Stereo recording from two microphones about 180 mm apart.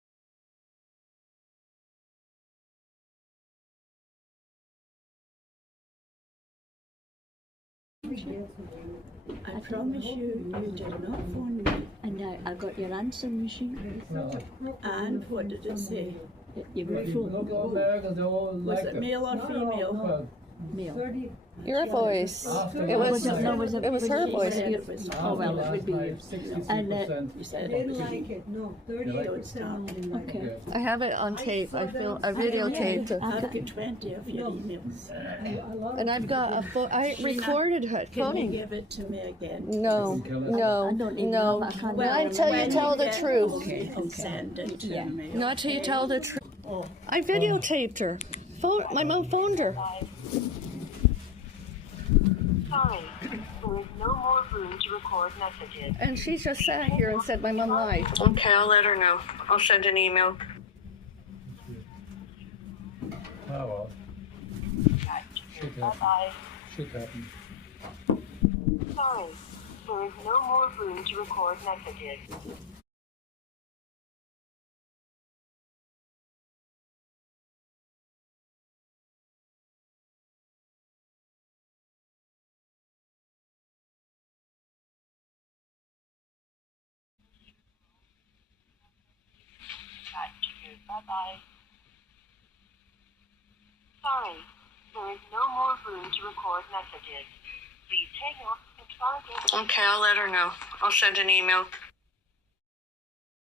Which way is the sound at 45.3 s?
25° right (ahead or behind).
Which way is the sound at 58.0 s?
30° left (ahead or behind).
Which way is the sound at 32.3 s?
15° right (ahead or behind).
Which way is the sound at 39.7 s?
10° right (ahead or behind).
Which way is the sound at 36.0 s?
25° right (ahead or behind).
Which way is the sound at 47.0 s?
50° right (ahead or behind).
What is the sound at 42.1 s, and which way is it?
A woman's voice, 20° right (ahead or behind).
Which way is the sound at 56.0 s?
75° right (ahead or behind).